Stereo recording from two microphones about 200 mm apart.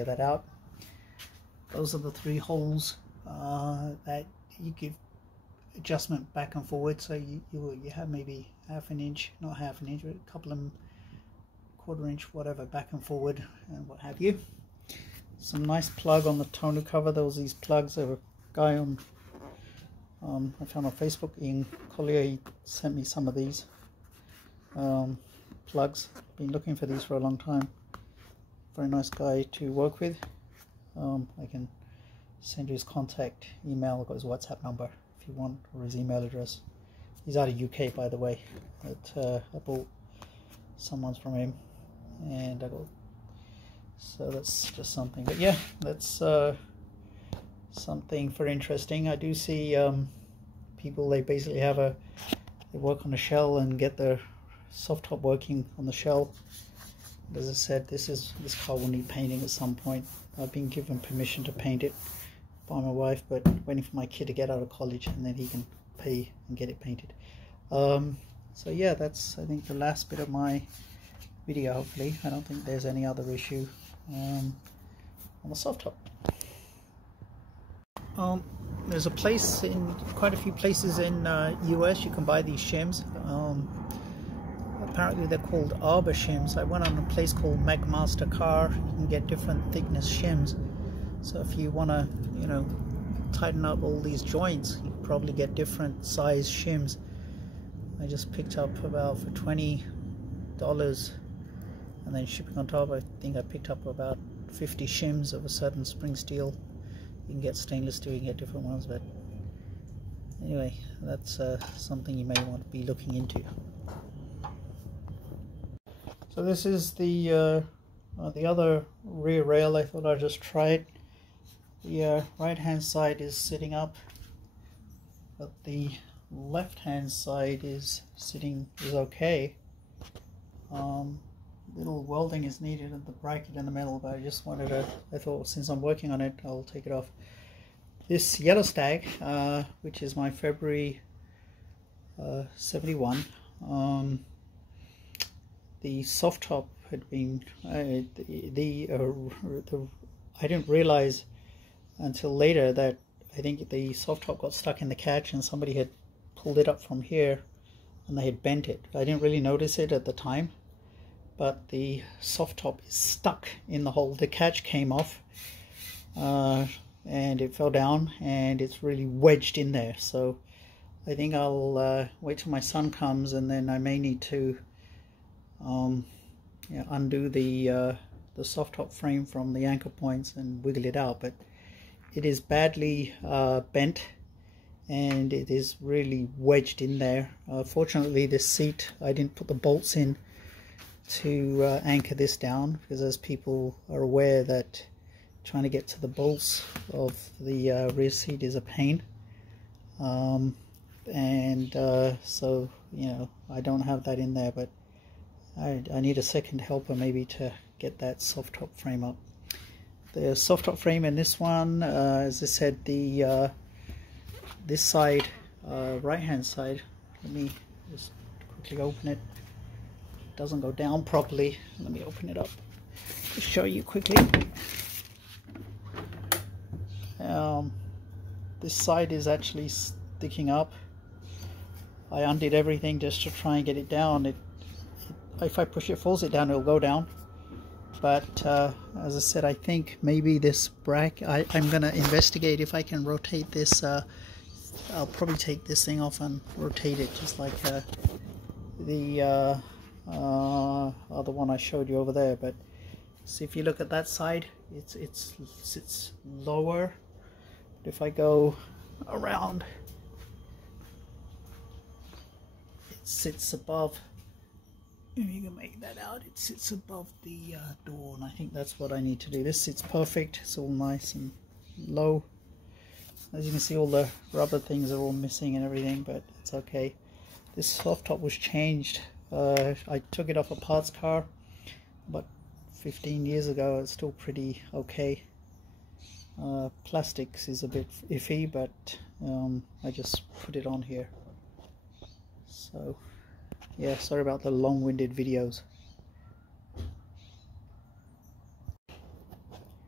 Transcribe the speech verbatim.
that out. Those are the three holes uh, that you give adjustment back and forward. So you, you you have maybe half an inch, not half an inch, but a couple of quarter inch, whatever, back and forward and what have you. Some nice plug on the tonneau cover. There was these plugs. There were a guy on um, I found on Facebook, Ian Collier, he sent me some of these um, plugs. Been looking for these for a long time. Very nice guy to work with. Um, I can send you his contact email, or his WhatsApp number if you want, or his email address. He's out of U K, by the way. But uh, I bought some ones from him, and I got, so that's just something. But yeah, that's uh, something for interesting. I do see um, people, they basically have a, they work on a shell and get their soft top working on the shell. As I said, this is this car will need painting at some point. I've been given permission to paint it by my wife, but waiting for my kid to get out of college and then he can pay and get it painted. Um, so yeah, that's I think the last bit of my video. Hopefully, I don't think there's any other issue um, on the soft top. Um, there's a place in quite a few places in uh, U S you can buy these shims. Um, Apparently they're called arbor shims. I went on a place called Magmaster Car. You can get different thickness shims. So if you want to, you know, tighten up all these joints, you can probably get different size shims. I just picked up about for twenty dollars, and then shipping on top, I think I picked up about fifty shims of a certain spring steel. You can get stainless steel, you can get different ones, but anyway, that's uh, something you may want to be looking into. So this is the uh, uh, the other rear rail. I thought I'd just try it. The uh, right hand side is sitting up, but the left hand side is sitting is okay. Um, little welding is needed at the bracket in the middle, but I just wanted to, I thought since I'm working on it, I'll take it off. This Yellow Stag, uh, which is my February uh, seventy-one, um, the soft top had been uh, the, the, uh, the I didn't realize until later that I think the soft top got stuck in the catch and somebody had pulled it up from here and they had bent it. I didn't really notice it at the time, but the soft top is stuck in the hole. The catch came off uh, and it fell down and it's really wedged in there. So I think I'll uh, wait till my son comes, and then I may need to Um, yeah, undo the uh, the soft top frame from the anchor points and wiggle it out, but it is badly uh, bent and it is really wedged in there. Uh, fortunately, this seat, I didn't put the bolts in to uh, anchor this down, because as people are aware that trying to get to the bolts of the uh, rear seat is a pain, um, and uh, so you know I don't have that in there, but I, I need a second helper maybe to get that soft top frame up. The soft top frame in this one, uh, as I said, the uh, this side, uh, right hand side, let me just quickly open it. It doesn't go down properly. Let me open it up to show you quickly. Um, this side is actually sticking up. I undid everything just to try and get it down. It If I push it, force it down, it'll go down. But uh, as I said, I think maybe this bracket, I, I'm going to investigate if I can rotate this. Uh, I'll probably take this thing off and rotate it just like uh, the uh, uh, other one I showed you over there. But see, if you look at that side, it's it's sits lower. But if I go around, it sits above. If you can make that out, it sits above the uh, door, and I think that's what I need to do. This sits perfect. It's all nice and low. As you can see, all the rubber things are all missing and everything, but it's okay. This soft top was changed. Uh, I took it off a parts car about fifteen years ago. It's still pretty okay. Uh, plastics is a bit iffy, but um, I just put it on here. So yeah, sorry about the long-winded videos.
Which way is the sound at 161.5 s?
5° left (ahead or behind).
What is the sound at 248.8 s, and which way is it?
Speech, 20° left (ahead or behind).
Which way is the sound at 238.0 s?
10° left (ahead or behind).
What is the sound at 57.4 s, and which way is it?
Speech, 5° left (ahead or behind).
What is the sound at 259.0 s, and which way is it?
A woman's voice, centre (ahead or behind).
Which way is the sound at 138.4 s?
10° left (ahead or behind).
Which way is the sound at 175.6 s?
10° left (ahead or behind).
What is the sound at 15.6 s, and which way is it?
Speech, 10° left (ahead or behind).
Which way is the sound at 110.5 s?
20° right (ahead or behind).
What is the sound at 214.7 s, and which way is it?
Speech, 15° left (ahead or behind).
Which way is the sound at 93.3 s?
20° right (ahead or behind).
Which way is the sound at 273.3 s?
5° left (ahead or behind).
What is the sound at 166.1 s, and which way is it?
Speech, 10° left (ahead or behind).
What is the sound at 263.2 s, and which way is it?
Speech, 5° left (ahead or behind).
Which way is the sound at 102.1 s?
20° right (ahead or behind).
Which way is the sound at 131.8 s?
15° left (ahead or behind).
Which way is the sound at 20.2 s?
5° left (ahead or behind).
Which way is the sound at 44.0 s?
10° left (ahead or behind).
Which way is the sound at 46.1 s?
5° left (ahead or behind).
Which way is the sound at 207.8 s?
10° left (ahead or behind).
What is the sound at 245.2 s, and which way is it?
Speech, 15° left (ahead or behind).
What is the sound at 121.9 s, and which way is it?
Speech, centre (ahead or behind).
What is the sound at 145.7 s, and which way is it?
Speech, 10° left (ahead or behind).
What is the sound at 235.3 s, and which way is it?
Speech, 5° left (ahead or behind).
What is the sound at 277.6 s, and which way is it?
Speech, 10° left (ahead or behind).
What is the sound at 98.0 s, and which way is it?
Speech, 20° right (ahead or behind).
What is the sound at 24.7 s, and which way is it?
Speech, 5° left (ahead or behind).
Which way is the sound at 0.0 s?
10° left (ahead or behind).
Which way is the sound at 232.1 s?
5° left (ahead or behind).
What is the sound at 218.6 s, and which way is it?
Speech, 5° left (ahead or behind).